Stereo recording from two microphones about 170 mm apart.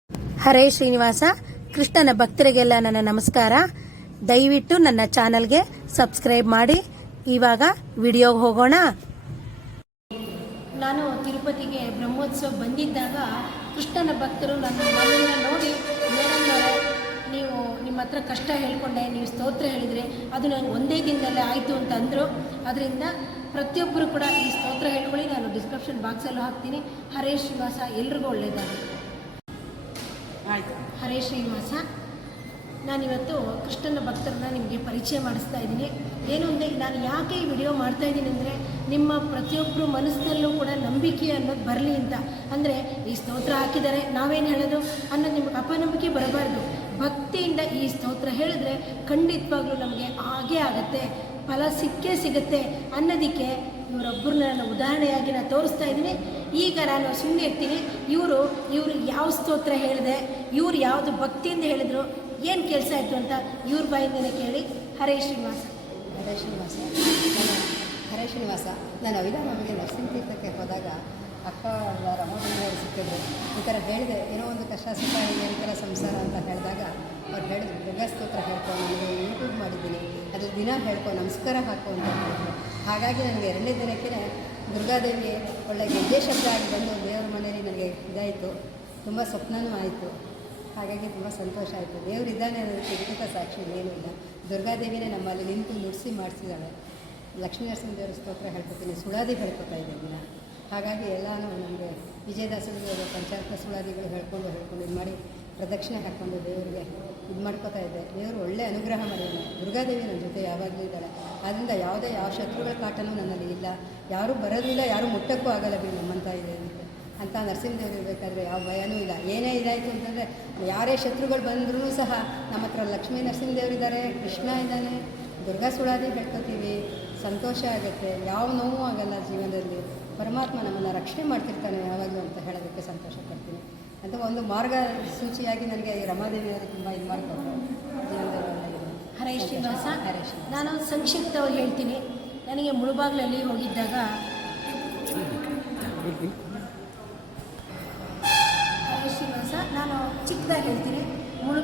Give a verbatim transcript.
ಹರೇ ಶ್ರೀನಿವಾಸ. ಕೃಷ್ಣನ ಭಕ್ತರಿಗೆಲ್ಲ ನನ್ನ ನಮಸ್ಕಾರ. ದಯವಿಟ್ಟು ನನ್ನ ಚಾನಲ್ಗೆ ಸಬ್ಸ್ಕ್ರೈಬ್ ಮಾಡಿ. ಇವಾಗ ವಿಡಿಯೋಗೆ ಹೋಗೋಣ. ನಾನು ತಿರುಪತಿಗೆ ಬ್ರಹ್ಮೋತ್ಸವ ಬಂದಿದ್ದಾಗ ಕೃಷ್ಣನ ಭಕ್ತರು ನನ್ನ ನನ್ನನ್ನು ನೋಡಿ, ಮೇಡಮ್ ನೀವು ನಿಮ್ಮ ಹತ್ರ ಕಷ್ಟ ಹೇಳ್ಕೊಂಡೆ, ನೀವು ಸ್ತೋತ್ರ ಹೇಳಿದರೆ ಅದು ನನಗೆ ಒಂದೇ ದಿನದಲ್ಲೇ ಆಯಿತು ಅಂತ ಅಂದರು. ಅದರಿಂದ ಪ್ರತಿಯೊಬ್ಬರು ಕೂಡ ಈ ಸ್ತೋತ್ರ ಹೇಳ್ಕೊಳ್ಳಿ. ನಾನು ಡಿಸ್ಕ್ರಿಪ್ಷನ್ ಬಾಕ್ಸಲ್ಲೂ ಹಾಕ್ತೀನಿ. ಹರೇ ಶ್ರೀನಿವಾಸ. ಎಲ್ರಿಗೂ ಒಳ್ಳೆಯದಾಗಲಿ. ಆಯಿತು. ಹರೇ ಶ್ರೀನಿವಾಸ. ನಾನಿವತ್ತು ಕೃಷ್ಣನ ಭಕ್ತರನ್ನ ನಿಮಗೆ ಪರಿಚಯ ಮಾಡಿಸ್ತಾ ಇದ್ದೀನಿ. ಏನು ಅಂದರೆ, ನಾನು ಯಾಕೆ ಈ ವಿಡಿಯೋ ಮಾಡ್ತಾಯಿದ್ದೀನಿ ಅಂದರೆ, ನಿಮ್ಮ ಪ್ರತಿಯೊಬ್ಬರು ಮನಸ್ಸಿನಲ್ಲೂ ಕೂಡ ನಂಬಿಕೆ ಅನ್ನೋದು ಬರಲಿ ಅಂತ. ಅಂದರೆ ಈ ಸ್ತೋತ್ರ ಹಾಕಿದ್ದಾರೆ ನಾವೇನು ಹೇಳೋದು ಅನ್ನೋದು ನಿಮಗೆ ಅಪನಂಬಿಕೆ ಬರಬಾರ್ದು. ಭಕ್ತಿಯಿಂದ ಈ ಸ್ತೋತ್ರ ಹೇಳಿದ್ರೆ ಖಂಡಿತವಾಗ್ಲೂ ನಮಗೆ ಹಾಗೇ ಆಗುತ್ತೆ, ಫಲ ಸಿಕ್ಕೇ ಸಿಗುತ್ತೆ ಅನ್ನೋದಕ್ಕೆ ಇವರೊಬ್ಬರನ್ನ ನಾನು ಉದಾಹರಣೆಯಾಗಿ ನಾನು ತೋರಿಸ್ತಾ ಇದ್ದೀನಿ. ಈಗ ನಾನು ಸುಮ್ಮನೆ ಇರ್ತೀನಿ. ಇವರು ಇವರು ಯಾವ ಸ್ತೋತ್ರ ಹೇಳಿದೆ, ಇವರು ಯಾವುದು ಭಕ್ತಿಯಿಂದ ಹೇಳಿದ್ರು, ಏನು ಕೆಲಸ ಆಯಿತು ಅಂತ ಇವ್ರ ಬಾಯಿಂದನೇ ಕೇಳಿ. ಹರೇ ಶ್ರೀನಿವಾಸ. ಹರೇ ಶ್ರೀನಿವಾಸ. ಹರೇ ಶ್ರೀನಿವಾಸ. ನಾನು ಅವಿಧಾನವಾಗಿ ನರಸಿಂಹತೀರ್ಥಕ್ಕೆ ಹೋದಾಗ ಅಕ್ಕ ರಮೋದವರು ಸಿಕ್ಕಿದ್ರು. ಈ ಥರ ಹೇಳಿದೆ, ಏನೋ ಒಂದು ಕಷ್ಟ ಸುಖ ಇದೆ, ಈ ಥರ ಸಂಸಾರ ಅಂತ ಹೇಳಿದಾಗ ಅವ್ರು ಹೇಳಿದ್ರು, ಗಂಗಾಸ್ತೋತ್ರ ಹೇಳ್ಕೊ, ನನಗೆ ಯೂಟ್ಯೂಬ್ ಮಾಡಿದ್ದೀನಿ, ಅದ್ರ ದಿನ ಹೇಳ್ಕೊ, ನಮಸ್ಕಾರ ಹಾಕು ಅಂತ ಹೇಳಿದ್ರು. ಹಾಗಾಗಿ ನನಗೆ ಎರಡನೇ ದಿನಕ್ಕೆ ದುರ್ಗಾದೇವಿಗೆ ಒಳ್ಳೆ ಗೆಜ್ಜೆ ಶಬ್ದ ಆಗಿ ಬಂದು ದೇವ್ರ ಮನೆಯಲ್ಲಿ ನನಗೆ ಇದಾಯಿತು. ತುಂಬ ಸ್ವಪ್ನವೂ ಆಯಿತು. ಹಾಗಾಗಿ ತುಂಬ ಸಂತೋಷ ಆಯಿತು. ದೇವರಿದ್ದಾನೆ ಅನ್ನೋದಕ್ಕೆ ಇದಕ್ಕಿಂತ ಸಾಕ್ಷಿ ಏನೂ ಇಲ್ಲ. ದುರ್ಗಾದೇವಿನೇ ನಮ್ಮಲ್ಲಿ ನಿಂತು ನುಡಿಸಿ ಮಾಡಿಸಿದ್ದಾಳೆ. ಲಕ್ಷ್ಮೀ ನರಸಿಂಹ ದೇವರ ಸ್ತೋತ್ರ ಹೇಳ್ಕೊತೀನಿ, ಸುಳಾದಿ ಹೇಳ್ಕೊತಾ ಇದ್ದೆ ದಿನ. ಹಾಗಾಗಿ ಎಲ್ಲನೂ ನಮಗೆ ವಿಜಯದಾಸರಿಗೆ ಪಂಚಾರ್ಥ ಸುಳಾದಿಗಳು ಹೇಳ್ಕೊಂಡು ಹೇಳ್ಕೊಂಡು ಇದು ಮಾಡಿ ಪ್ರದಕ್ಷಿಣೆ ಹಾಕ್ಕೊಂಡು ದೇವರಿಗೆ ಇದು ಮಾಡ್ಕೋತಾ ಇದ್ದೆ. ದೇವರು ಒಳ್ಳೆ ಅನುಗ್ರಹ ಮಾಡಿದ್ದಾನೆ. ದುರ್ಗಾದೇವಿ ನನ್ನ ಜೊತೆ ಯಾವಾಗಲೂ ಇದ್ದಾಳೆ. ಆದ್ದರಿಂದ ಯಾವುದೇ ಯಾವ ಶತ್ರುಗಳ ಕಾಟನೂ ನನ್ನಲ್ಲಿ ಇಲ್ಲ. ಯಾರೂ ಬರೋದಿಲ್ಲ, ಯಾರೂ ಮುಟ್ಟಕ್ಕೂ ಆಗಲ್ಲ ಬಿಡಿ ನಮ್ಮಂತ ಇದೆ ಅಂತ ನರಸಿಂಹದೇವರು ಇರಬೇಕಾದ್ರೆ ಯಾವ ಭಯನೂ ಇಲ್ಲ. ಏನೇ ಇದಾಯಿತು ಅಂತಂದರೆ, ಯಾರೇ ಶತ್ರುಗಳು ಬಂದರೂ ಸಹ ನಮ್ಮ ಹತ್ರ ಲಕ್ಷ್ಮೀ ನರಸಿಂಹದೇವರಿದ್ದಾರೆ, ಕೃಷ್ಣ ಇದ್ದಾನೆ, ದುರ್ಗಾ ಸುಳಾದಿ ಹೇಳ್ಕೊತೀವಿ, ಸಂತೋಷ ಆಗುತ್ತೆ, ಯಾವ ನೋವು ಆಗಲ್ಲ ಜೀವನದಲ್ಲಿ. ಪರಮಾತ್ಮ ನಮ್ಮನ್ನು ರಕ್ಷಣೆ ಮಾಡ್ತಿರ್ತಾನೆ ಯಾವಾಗಲೂ ಅಂತ ಹೇಳೋದಕ್ಕೆ ಸಂತೋಷ ಪಡ್ತೀನಿ. ಅಂತ ಒಂದು ಮಾರ್ಗ ಸೂಚಿಯಾಗಿ ನನಗೆ ಈ ರಮಾದೇವಿಯವರು ತುಂಬ ಇದು ಮಾಡಿಕೊಟ್ರು ಜೀವನದಲ್ಲಿ. ಹರೇ ಶ್ರೀನಿವಾಸ. ಹರೇ ಶ್ರೀ. ನಾನು ಸಂಕ್ಷಿಪ್ತವಾಗಿ ಹೇಳ್ತೀನಿ. ನನಗೆ ಮುಳುಬಾಗ್ಲಲ್ಲಿ ಹೋಗಿದ್ದಾಗ ಹರೇ ಶ್ರೀನಿವಾಸ ನಾನು ಚಿಕ್ಕದಾಗಿ ಹೇಳ್ತೀನಿ.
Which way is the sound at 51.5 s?
5° left (ahead or behind).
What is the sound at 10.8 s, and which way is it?
A woman's voice, centre (ahead or behind).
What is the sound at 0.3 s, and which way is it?
A woman's voice, 15° right (ahead or behind).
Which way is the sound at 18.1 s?
Centre (ahead or behind).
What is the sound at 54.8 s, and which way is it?
A woman's voice, 5° left (ahead or behind).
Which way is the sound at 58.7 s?
Centre (ahead or behind).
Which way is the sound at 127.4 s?
25° left (ahead or behind).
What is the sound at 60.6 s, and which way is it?
A woman's voice, centre (ahead or behind).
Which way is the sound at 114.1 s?
20° left (ahead or behind).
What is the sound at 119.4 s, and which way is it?
A woman's voice, 20° left (ahead or behind).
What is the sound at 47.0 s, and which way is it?
A woman's voice, centre (ahead or behind).